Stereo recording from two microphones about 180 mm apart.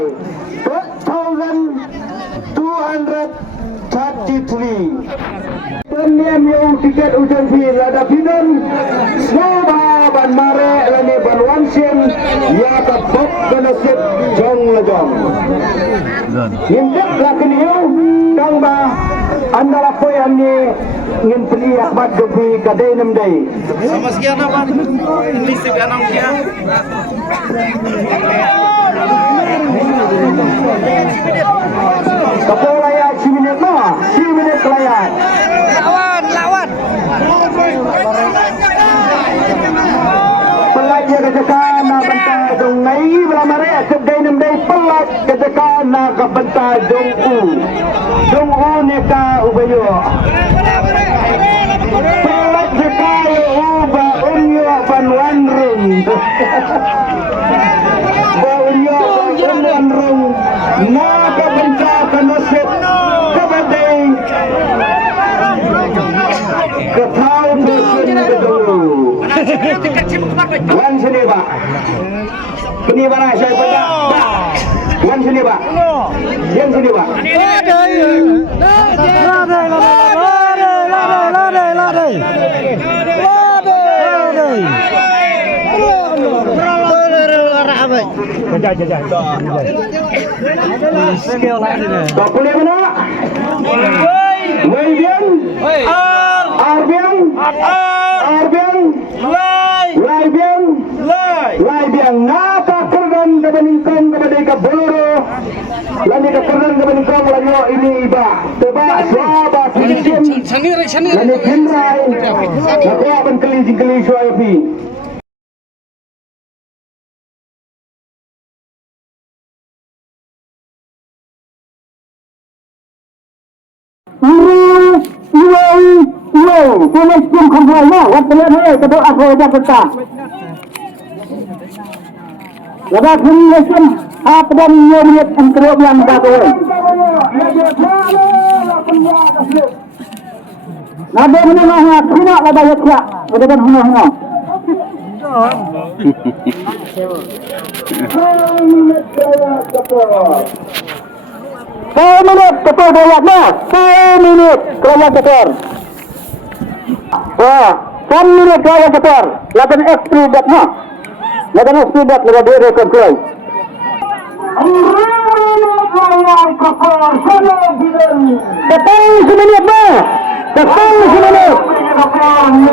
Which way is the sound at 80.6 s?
25° right (ahead or behind).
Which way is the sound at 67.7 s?
50° left (ahead or behind).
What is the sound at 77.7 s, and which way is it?
A man's voice, 65° left (ahead or behind).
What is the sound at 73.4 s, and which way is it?
A man's voice, 55° right (ahead or behind).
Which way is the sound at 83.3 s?
30° left (ahead or behind).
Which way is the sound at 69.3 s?
30° right (ahead or behind).